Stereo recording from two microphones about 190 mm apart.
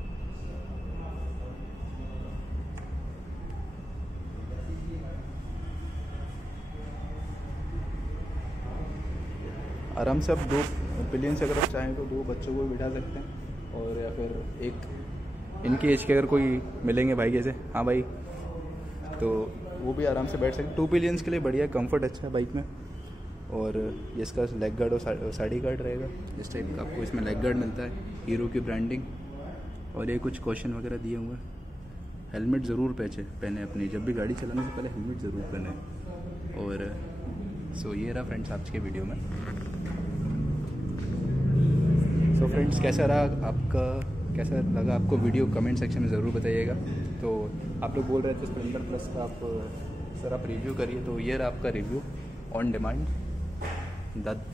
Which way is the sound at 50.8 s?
Centre (ahead or behind).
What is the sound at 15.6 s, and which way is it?
A man's voice, 10° right (ahead or behind).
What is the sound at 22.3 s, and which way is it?
A man's voice, 25° right (ahead or behind).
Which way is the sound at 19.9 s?
10° left (ahead or behind).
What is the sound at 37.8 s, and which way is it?
A man's voice, 5° right (ahead or behind).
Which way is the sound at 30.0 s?
10° right (ahead or behind).